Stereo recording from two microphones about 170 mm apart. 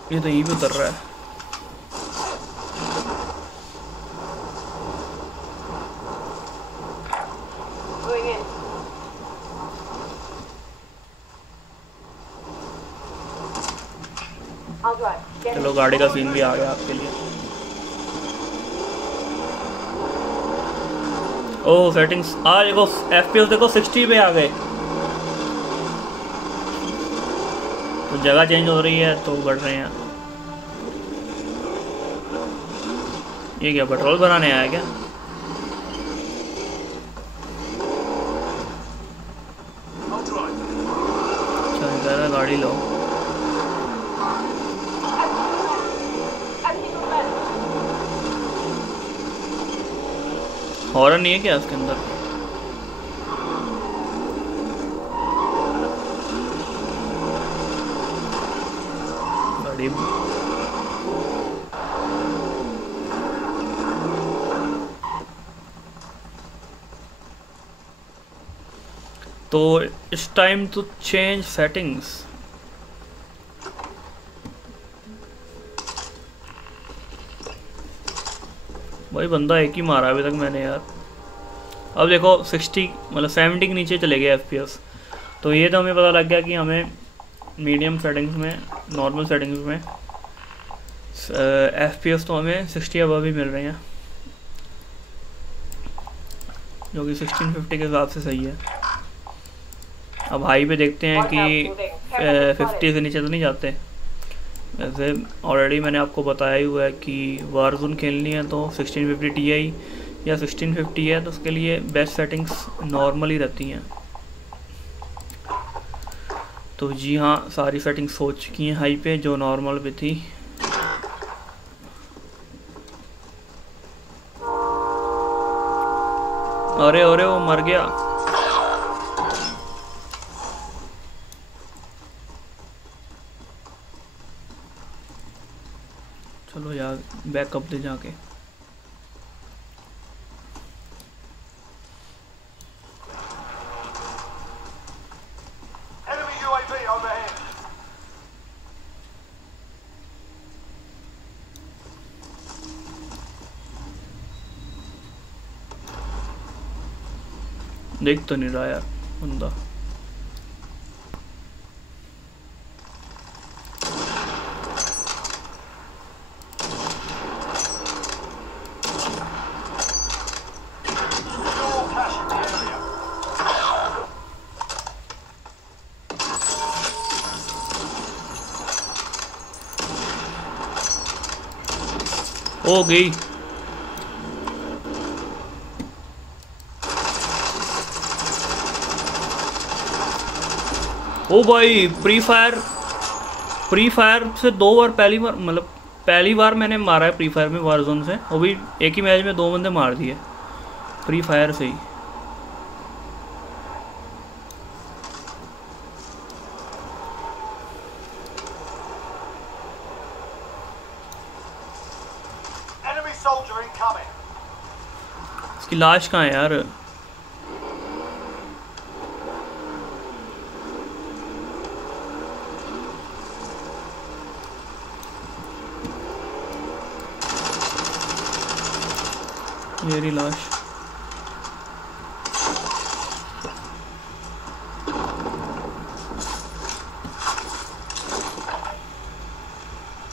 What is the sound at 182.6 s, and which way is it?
Speech, centre (ahead or behind).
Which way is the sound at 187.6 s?
Centre (ahead or behind).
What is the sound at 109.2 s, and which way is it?
Speech, centre (ahead or behind).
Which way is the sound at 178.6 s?
35° left (ahead or behind).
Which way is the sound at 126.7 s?
Centre (ahead or behind).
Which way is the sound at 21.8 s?
Centre (ahead or behind).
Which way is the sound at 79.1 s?
Centre (ahead or behind).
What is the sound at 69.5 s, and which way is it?
Speech, centre (ahead or behind).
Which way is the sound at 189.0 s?
5° right (ahead or behind).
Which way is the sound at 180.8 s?
35° left (ahead or behind).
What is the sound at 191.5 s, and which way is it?
Speech, 5° right (ahead or behind).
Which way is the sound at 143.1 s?
35° left (ahead or behind).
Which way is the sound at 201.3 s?
Centre (ahead or behind).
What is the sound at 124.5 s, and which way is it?
Train, 15° right (ahead or behind).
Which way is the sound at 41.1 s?
Centre (ahead or behind).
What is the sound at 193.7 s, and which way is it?
Speech, 5° right (ahead or behind).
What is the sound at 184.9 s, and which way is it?
Sewing machine, 35° left (ahead or behind).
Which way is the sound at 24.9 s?
5° right (ahead or behind).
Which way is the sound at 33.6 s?
5° right (ahead or behind).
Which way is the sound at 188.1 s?
15° left (ahead or behind).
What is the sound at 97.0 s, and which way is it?
Speech, centre (ahead or behind).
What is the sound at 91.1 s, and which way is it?
Speech, centre (ahead or behind).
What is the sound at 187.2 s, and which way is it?
Ratchet, 15° left (ahead or behind).